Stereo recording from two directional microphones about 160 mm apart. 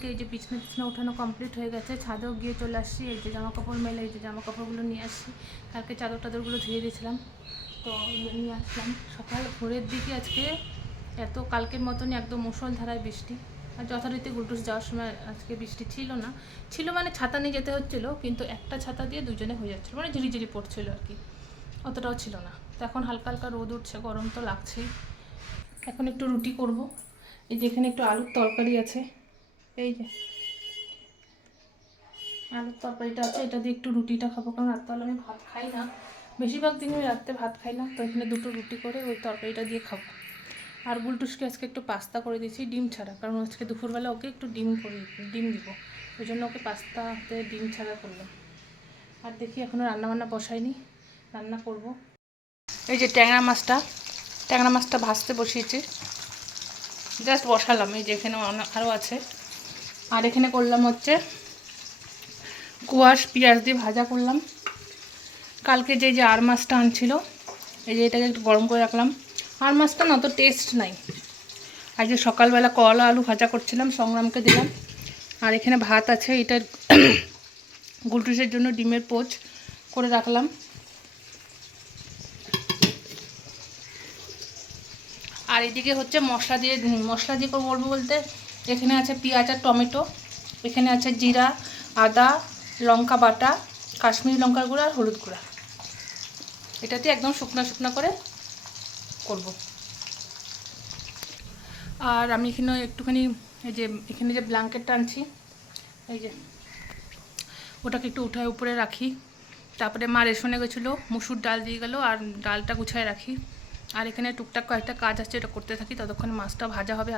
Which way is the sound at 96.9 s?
Centre (ahead or behind).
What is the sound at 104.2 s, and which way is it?
Speech, 25° left (ahead or behind).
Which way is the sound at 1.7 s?
10° right (ahead or behind).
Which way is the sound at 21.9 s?
Centre (ahead or behind).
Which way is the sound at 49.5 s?
10° right (ahead or behind).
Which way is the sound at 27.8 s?
65° right (ahead or behind).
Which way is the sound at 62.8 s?
5° right (ahead or behind).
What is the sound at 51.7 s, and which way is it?
Speech, 15° right (ahead or behind).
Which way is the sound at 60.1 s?
20° right (ahead or behind).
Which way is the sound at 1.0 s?
15° left (ahead or behind).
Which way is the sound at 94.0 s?
Centre (ahead or behind).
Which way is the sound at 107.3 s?
Centre (ahead or behind).